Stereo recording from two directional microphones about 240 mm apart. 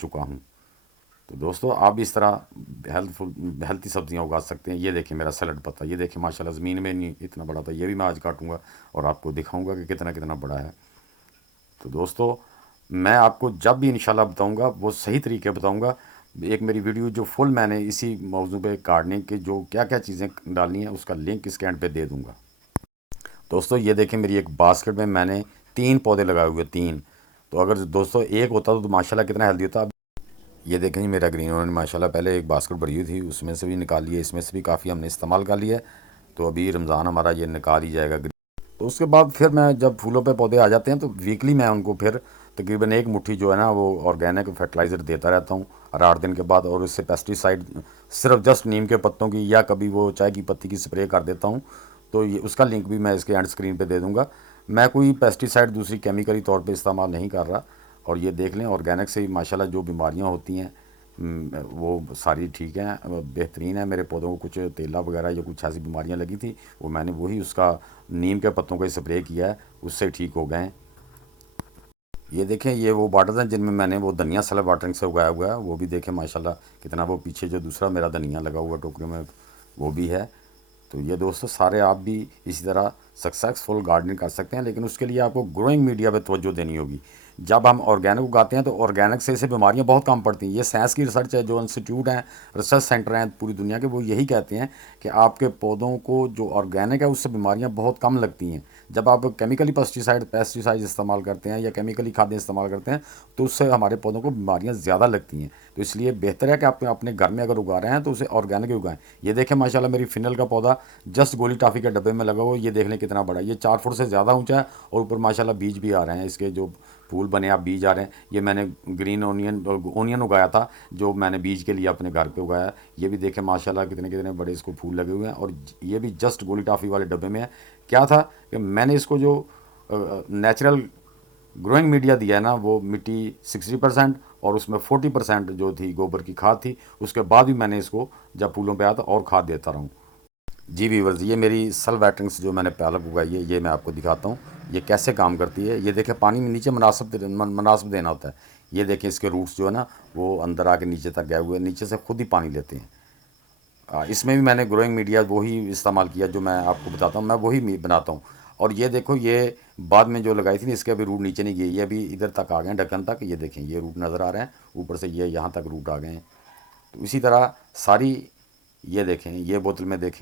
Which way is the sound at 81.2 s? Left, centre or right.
Centre.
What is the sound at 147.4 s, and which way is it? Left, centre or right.
A man's voice, right.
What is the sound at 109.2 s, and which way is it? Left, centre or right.
Speech, centre.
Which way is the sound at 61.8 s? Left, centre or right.
Centre.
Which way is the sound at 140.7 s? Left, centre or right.
Centre.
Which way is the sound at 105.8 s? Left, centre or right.
Centre.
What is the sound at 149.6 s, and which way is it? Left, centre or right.
Speech, right.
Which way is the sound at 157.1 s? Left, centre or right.
Right.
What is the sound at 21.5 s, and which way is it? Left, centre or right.
Speech, centre.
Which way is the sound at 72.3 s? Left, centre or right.
Centre.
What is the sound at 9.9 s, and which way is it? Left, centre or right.
Speech, centre.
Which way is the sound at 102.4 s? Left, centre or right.
Right.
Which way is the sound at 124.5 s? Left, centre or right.
Centre.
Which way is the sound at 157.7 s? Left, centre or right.
Centre.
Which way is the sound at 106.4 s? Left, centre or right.
Centre.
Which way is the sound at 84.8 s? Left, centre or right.
Centre.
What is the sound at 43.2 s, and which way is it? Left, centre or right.
Speech, centre.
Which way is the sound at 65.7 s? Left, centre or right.
Right.